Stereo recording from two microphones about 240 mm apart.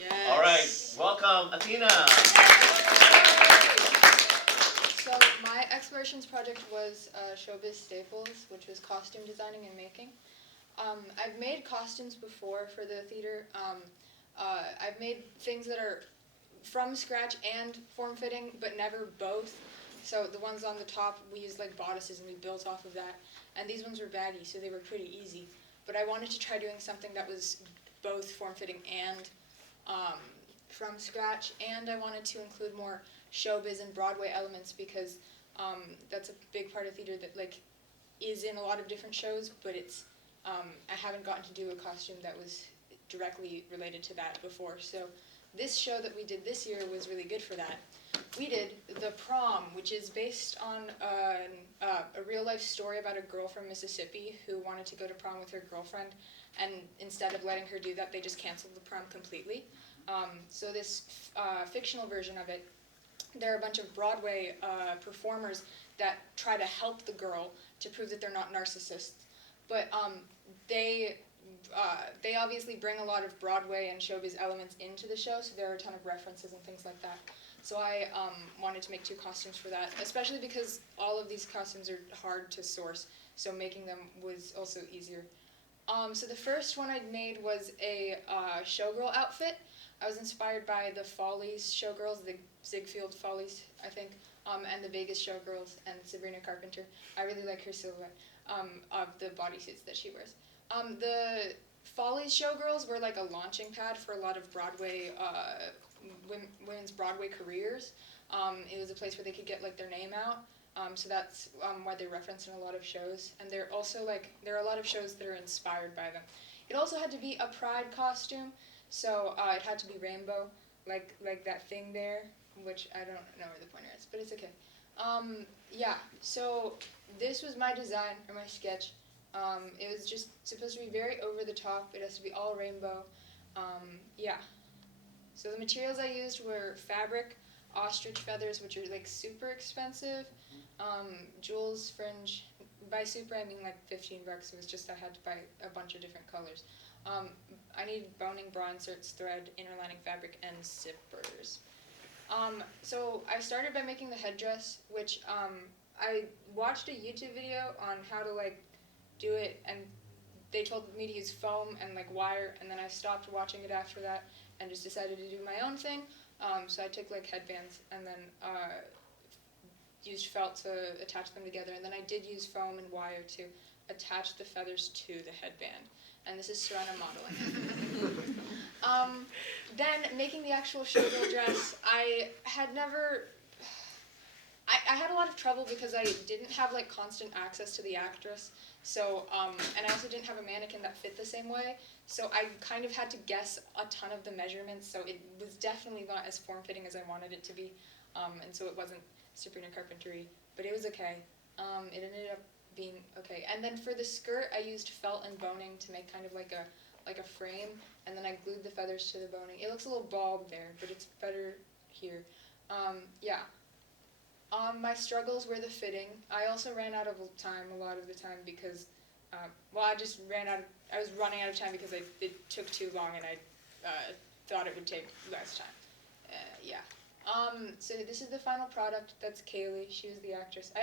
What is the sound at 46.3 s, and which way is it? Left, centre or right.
A woman's voice, right.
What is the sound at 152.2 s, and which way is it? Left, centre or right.
A woman's voice, right.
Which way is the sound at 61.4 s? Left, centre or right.
Right.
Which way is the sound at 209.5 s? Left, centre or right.
Right.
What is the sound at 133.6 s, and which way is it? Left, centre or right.
A woman's voice, right.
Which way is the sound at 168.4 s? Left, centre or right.
Right.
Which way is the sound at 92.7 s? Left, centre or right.
Right.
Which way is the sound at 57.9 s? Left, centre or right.
Right.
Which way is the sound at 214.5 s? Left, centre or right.
Right.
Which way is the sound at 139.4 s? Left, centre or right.
Right.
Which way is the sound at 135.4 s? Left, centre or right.
Right.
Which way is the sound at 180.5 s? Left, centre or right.
Right.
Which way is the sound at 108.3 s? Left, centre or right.
Right.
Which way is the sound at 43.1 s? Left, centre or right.
Right.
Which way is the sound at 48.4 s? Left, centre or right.
Right.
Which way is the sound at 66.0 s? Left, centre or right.
Right.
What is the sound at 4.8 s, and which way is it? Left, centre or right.
Clapping, left.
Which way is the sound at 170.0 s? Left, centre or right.
Right.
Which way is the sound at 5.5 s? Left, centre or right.
Right.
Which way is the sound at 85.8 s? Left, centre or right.
Right.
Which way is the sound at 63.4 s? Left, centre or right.
Right.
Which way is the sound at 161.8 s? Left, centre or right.
Right.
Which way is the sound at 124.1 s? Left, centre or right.
Right.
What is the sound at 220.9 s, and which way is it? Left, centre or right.
A woman's voice, right.